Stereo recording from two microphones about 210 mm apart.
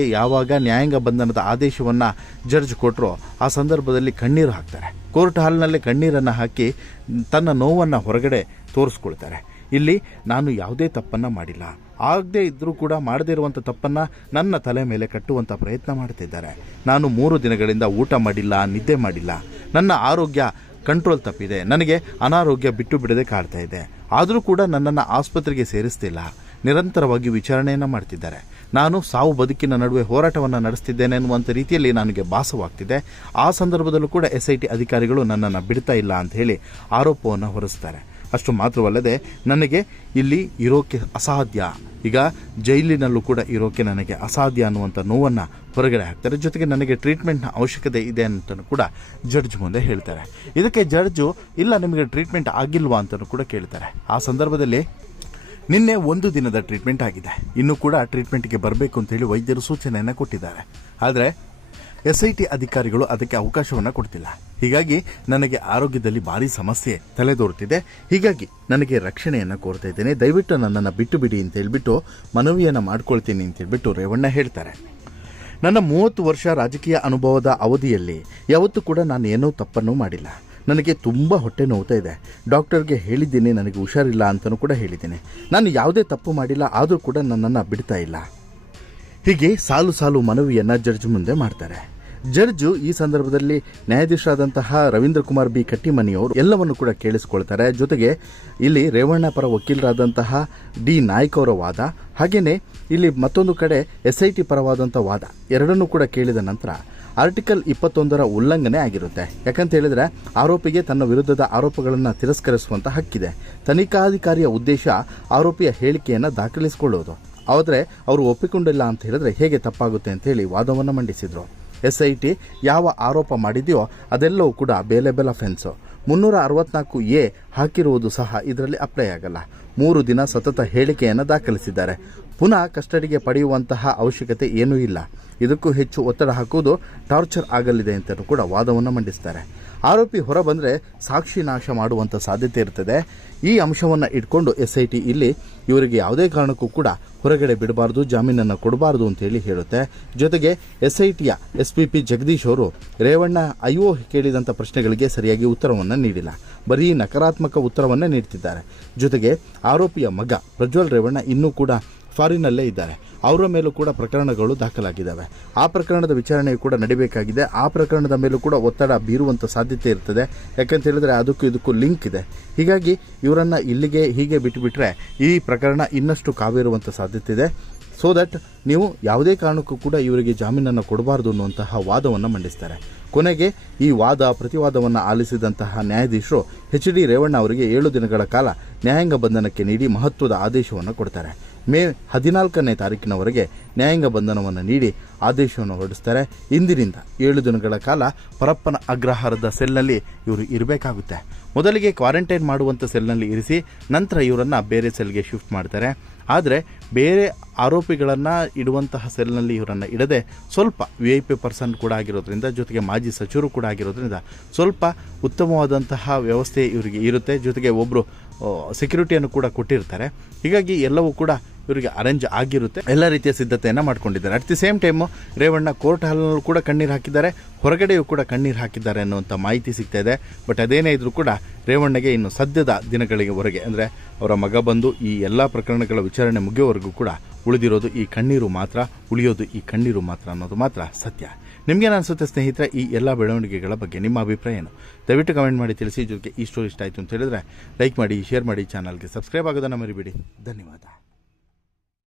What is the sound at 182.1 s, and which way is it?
A man's voice, 30° right (ahead or behind).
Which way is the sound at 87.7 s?
5° right (ahead or behind).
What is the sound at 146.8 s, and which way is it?
A man's voice, 20° right (ahead or behind).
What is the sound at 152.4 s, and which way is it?
A man's voice, 30° right (ahead or behind).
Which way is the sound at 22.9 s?
15° left (ahead or behind).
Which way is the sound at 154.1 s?
20° right (ahead or behind).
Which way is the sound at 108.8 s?
10° right (ahead or behind).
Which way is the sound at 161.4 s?
30° right (ahead or behind).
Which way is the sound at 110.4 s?
20° right (ahead or behind).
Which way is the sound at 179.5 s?
40° right (ahead or behind).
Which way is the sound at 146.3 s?
30° right (ahead or behind).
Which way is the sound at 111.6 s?
20° right (ahead or behind).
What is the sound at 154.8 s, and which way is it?
Speech, 20° right (ahead or behind).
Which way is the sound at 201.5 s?
Centre (ahead or behind).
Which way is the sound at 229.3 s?
5° left (ahead or behind).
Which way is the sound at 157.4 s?
30° right (ahead or behind).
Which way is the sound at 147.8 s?
30° right (ahead or behind).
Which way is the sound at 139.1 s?
10° right (ahead or behind).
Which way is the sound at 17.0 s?
Centre (ahead or behind).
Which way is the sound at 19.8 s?
Centre (ahead or behind).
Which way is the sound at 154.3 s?
30° right (ahead or behind).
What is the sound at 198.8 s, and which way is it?
Speech, 5° right (ahead or behind).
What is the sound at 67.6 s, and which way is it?
Speech, centre (ahead or behind).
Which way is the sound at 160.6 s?
20° right (ahead or behind).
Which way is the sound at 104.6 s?
30° right (ahead or behind).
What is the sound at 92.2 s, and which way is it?
Speech, centre (ahead or behind).